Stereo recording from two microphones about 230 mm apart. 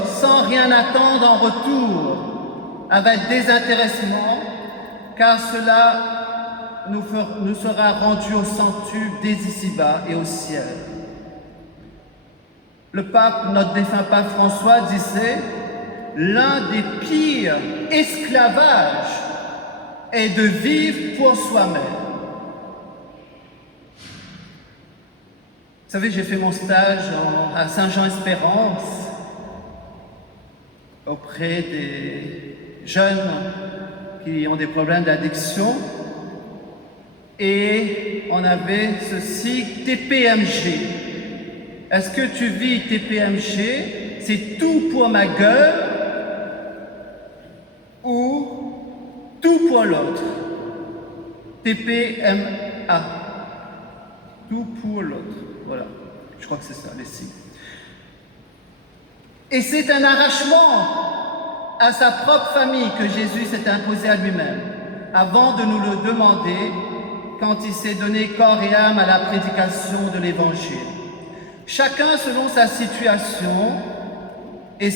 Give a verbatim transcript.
sans rien attendre en retour, avec désintéressement, car cela nous, fera, nous sera rendu au centuple dès ici-bas et au ciel. Le pape, notre défunt pape François, disait « L'un des pires esclavages est de vivre pour soi-même. » Vous savez, j'ai fait mon stage en, à Saint-Jean-Espérance auprès des jeunes qui ont des problèmes d'addiction et on avait ceci, T P M G. Est-ce que tu vis T P M G, c'est tout pour ma gueule ou tout pour l'autre? T P M A, tout pour l'autre. Voilà, je crois que c'est ça, les signes. Et c'est un arrachement à sa propre famille que Jésus s'est imposé à lui-même, avant de nous le demander quand il s'est donné corps et âme à la prédication de l'Évangile. Chacun selon sa situation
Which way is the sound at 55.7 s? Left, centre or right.
Left.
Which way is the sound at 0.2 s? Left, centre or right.
Left.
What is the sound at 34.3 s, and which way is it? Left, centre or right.
Speech, left.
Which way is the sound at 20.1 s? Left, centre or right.
Left.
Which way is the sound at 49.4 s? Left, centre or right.
Left.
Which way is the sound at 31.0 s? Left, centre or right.
Left.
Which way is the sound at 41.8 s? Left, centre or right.
Left.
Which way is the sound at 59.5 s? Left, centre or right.
Left.